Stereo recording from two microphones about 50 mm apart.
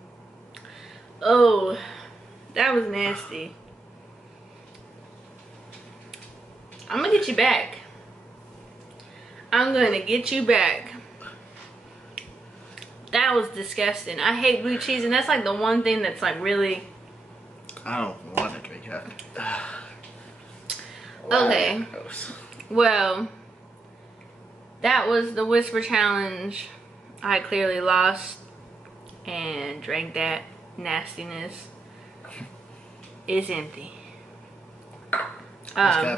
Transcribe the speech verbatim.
Oh, that was nasty. I'm gonna get you back. I'm gonna get you back. That was disgusting. I hate blue cheese, and that's like the one thing that's like really... I don't want to drink that. Okay. Well, that was the whisper challenge. I clearly lost and drank that nastiness. It's empty. Um,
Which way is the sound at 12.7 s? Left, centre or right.
Centre.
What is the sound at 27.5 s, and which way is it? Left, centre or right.
Speech, centre.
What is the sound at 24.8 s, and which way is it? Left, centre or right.
Speech, centre.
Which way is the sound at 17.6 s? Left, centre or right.
Left.